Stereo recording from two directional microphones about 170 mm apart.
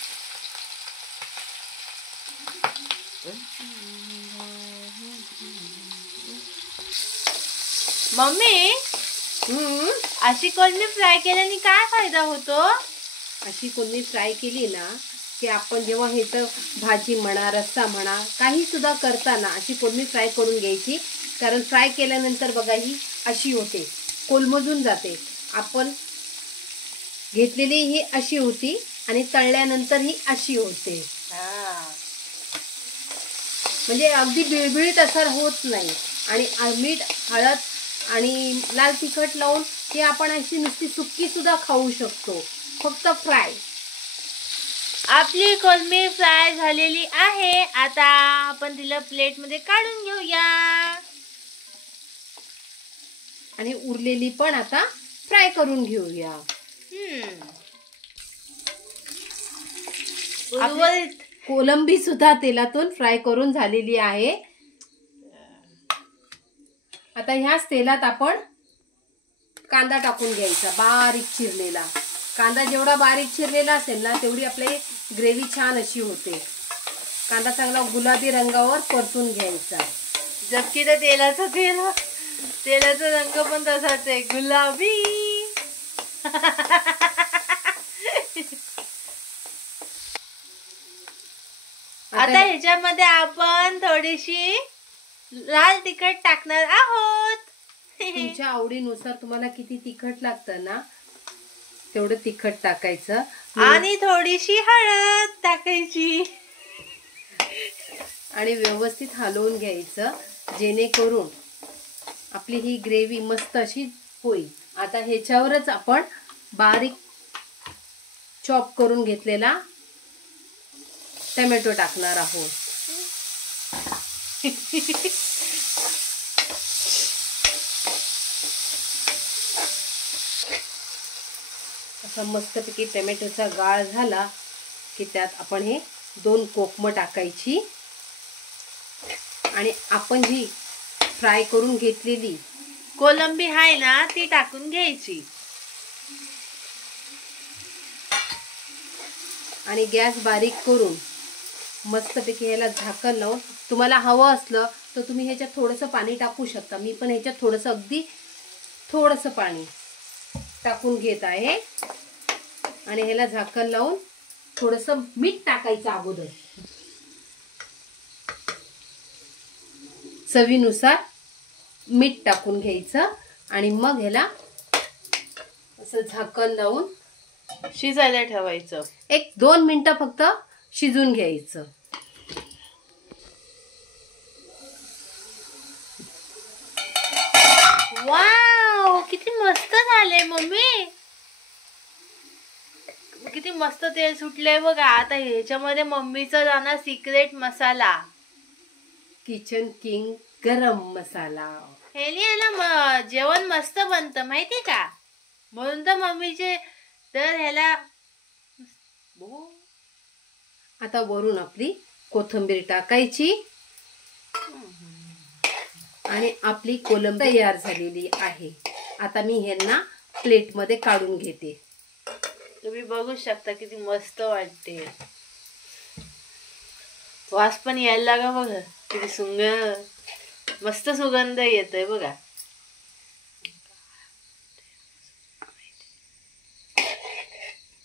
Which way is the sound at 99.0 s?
55° left (ahead or behind).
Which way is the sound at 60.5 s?
5° left (ahead or behind).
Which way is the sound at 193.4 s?
5° left (ahead or behind).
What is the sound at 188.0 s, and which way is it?
Cat, 5° left (ahead or behind).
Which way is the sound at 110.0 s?
55° left (ahead or behind).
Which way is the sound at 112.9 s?
50° left (ahead or behind).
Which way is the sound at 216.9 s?
55° left (ahead or behind).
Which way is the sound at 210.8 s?
50° left (ahead or behind).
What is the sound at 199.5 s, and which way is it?
Speech, 55° left (ahead or behind).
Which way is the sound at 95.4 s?
5° left (ahead or behind).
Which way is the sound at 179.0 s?
50° left (ahead or behind).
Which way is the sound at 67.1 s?
50° left (ahead or behind).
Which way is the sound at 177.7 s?
5° left (ahead or behind).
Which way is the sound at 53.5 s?
50° left (ahead or behind).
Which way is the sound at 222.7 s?
5° left (ahead or behind).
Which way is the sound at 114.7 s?
50° left (ahead or behind).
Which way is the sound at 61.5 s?
55° left (ahead or behind).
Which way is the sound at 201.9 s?
5° left (ahead or behind).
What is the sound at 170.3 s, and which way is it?
A woman's voice, 45° left (ahead or behind).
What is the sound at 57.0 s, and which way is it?
Frying, 5° right (ahead or behind).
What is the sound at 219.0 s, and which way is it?
Speech, 55° left (ahead or behind).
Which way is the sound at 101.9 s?
60° left (ahead or behind).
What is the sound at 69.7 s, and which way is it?
Speech, 55° left (ahead or behind).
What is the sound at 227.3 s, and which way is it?
Speech, 5° left (ahead or behind).